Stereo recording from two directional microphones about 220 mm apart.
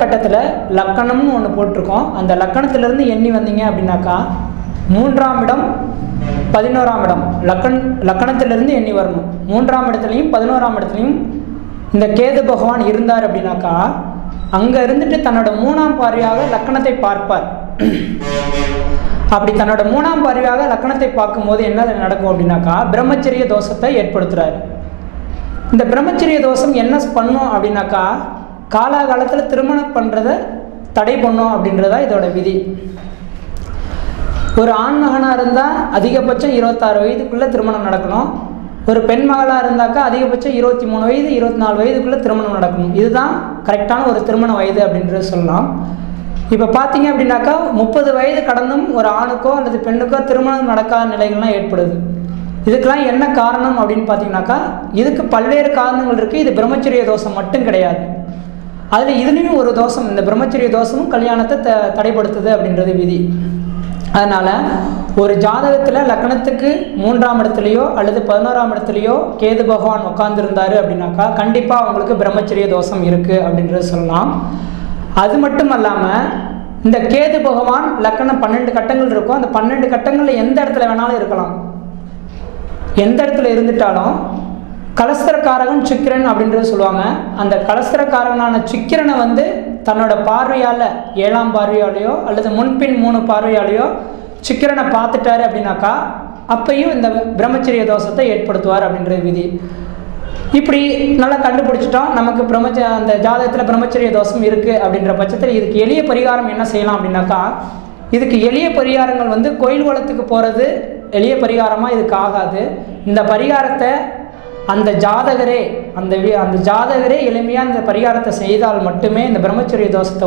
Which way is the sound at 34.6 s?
15° right (ahead or behind).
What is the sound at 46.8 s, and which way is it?
A woman's voice, 10° right (ahead or behind).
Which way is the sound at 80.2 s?
10° right (ahead or behind).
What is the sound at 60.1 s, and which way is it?
A woman's voice, 15° right (ahead or behind).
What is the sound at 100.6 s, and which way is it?
A woman's voice, 10° right (ahead or behind).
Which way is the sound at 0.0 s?
15° right (ahead or behind).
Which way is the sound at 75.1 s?
20° right (ahead or behind).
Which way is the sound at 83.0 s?
10° right (ahead or behind).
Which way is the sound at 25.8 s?
15° right (ahead or behind).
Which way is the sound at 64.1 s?
10° right (ahead or behind).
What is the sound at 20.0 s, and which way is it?
A woman's voice, 10° right (ahead or behind).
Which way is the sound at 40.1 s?
10° right (ahead or behind).